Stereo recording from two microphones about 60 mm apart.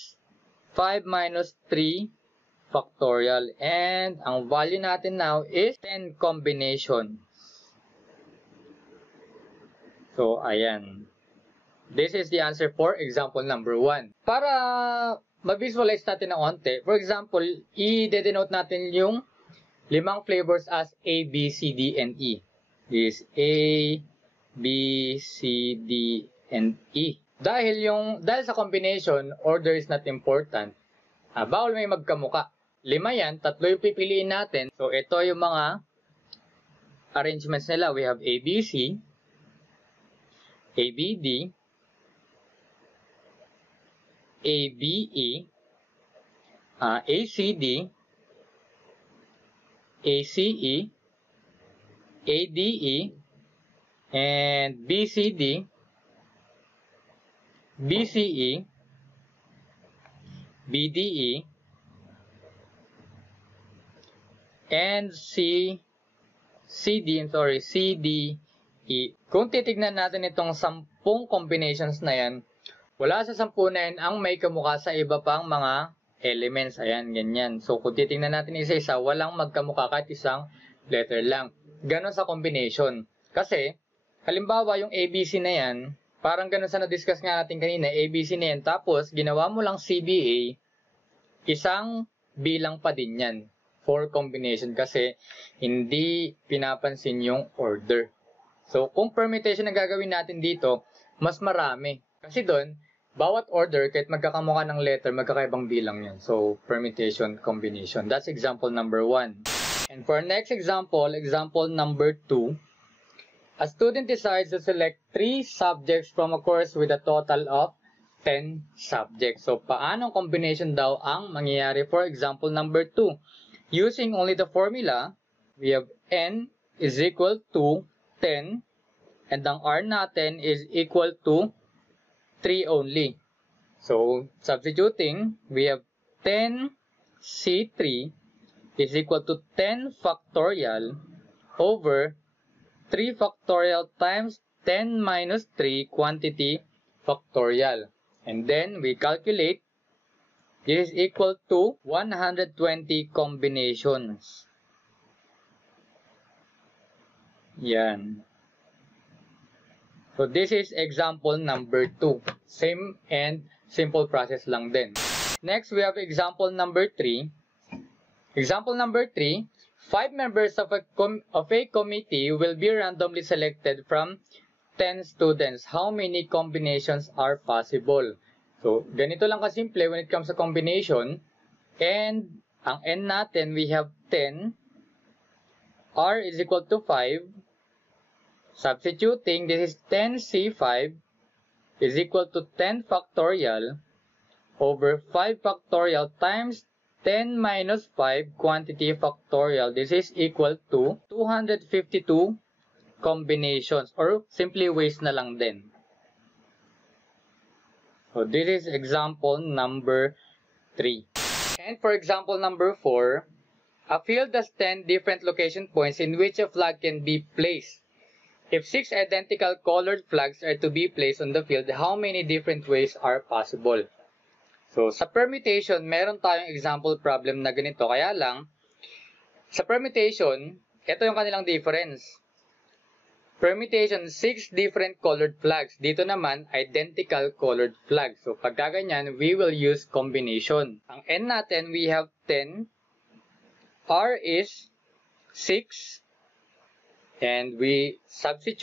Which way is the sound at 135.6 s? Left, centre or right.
Centre.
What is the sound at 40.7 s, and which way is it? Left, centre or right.
A man's voice, centre.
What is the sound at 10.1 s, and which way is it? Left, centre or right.
Speech, centre.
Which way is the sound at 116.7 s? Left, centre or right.
Centre.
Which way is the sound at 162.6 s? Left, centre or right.
Centre.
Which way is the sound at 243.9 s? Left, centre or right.
Centre.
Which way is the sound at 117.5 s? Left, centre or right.
Left.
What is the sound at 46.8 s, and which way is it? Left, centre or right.
Speech, centre.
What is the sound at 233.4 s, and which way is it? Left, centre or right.
Speech, centre.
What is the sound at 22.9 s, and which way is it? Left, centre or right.
A man's voice, centre.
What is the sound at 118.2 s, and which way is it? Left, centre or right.
Speech, centre.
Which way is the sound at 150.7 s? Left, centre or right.
Centre.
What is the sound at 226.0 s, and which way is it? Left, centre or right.
Speech, centre.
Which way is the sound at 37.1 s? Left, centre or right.
Centre.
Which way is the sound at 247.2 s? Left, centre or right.
Centre.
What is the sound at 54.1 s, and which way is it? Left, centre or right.
Speech, centre.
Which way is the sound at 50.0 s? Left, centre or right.
Centre.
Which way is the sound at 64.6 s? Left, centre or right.
Centre.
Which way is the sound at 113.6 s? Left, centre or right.
Centre.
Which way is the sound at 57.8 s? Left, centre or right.
Centre.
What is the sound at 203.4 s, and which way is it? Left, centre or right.
Speech, centre.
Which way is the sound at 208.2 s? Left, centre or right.
Centre.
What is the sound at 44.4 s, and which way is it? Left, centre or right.
Speech, centre.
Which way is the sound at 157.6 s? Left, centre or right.
Centre.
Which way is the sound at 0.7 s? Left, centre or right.
Centre.